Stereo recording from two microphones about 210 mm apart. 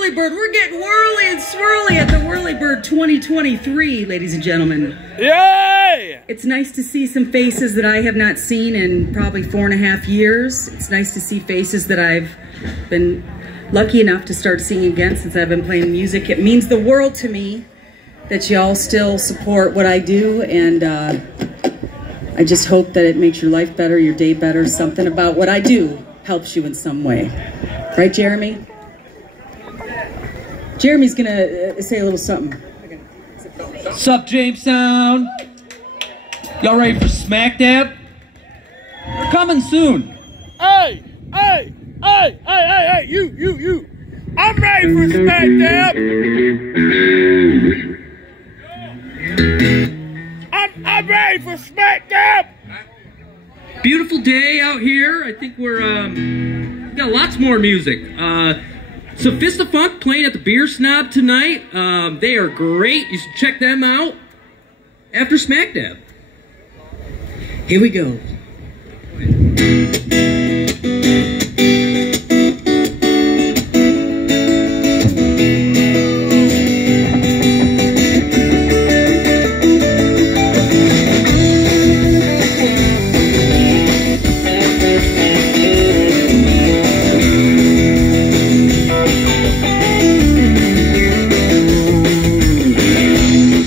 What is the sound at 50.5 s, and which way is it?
Music, 10° right (ahead or behind).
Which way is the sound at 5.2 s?
5° right (ahead or behind).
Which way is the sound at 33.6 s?
40° right (ahead or behind).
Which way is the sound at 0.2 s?
55° right (ahead or behind).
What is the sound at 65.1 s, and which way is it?
Speech, 60° right (ahead or behind).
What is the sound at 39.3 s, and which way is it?
Speech, 35° right (ahead or behind).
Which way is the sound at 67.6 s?
60° right (ahead or behind).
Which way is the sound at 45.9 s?
55° right (ahead or behind).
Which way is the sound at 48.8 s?
60° right (ahead or behind).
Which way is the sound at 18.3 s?
45° right (ahead or behind).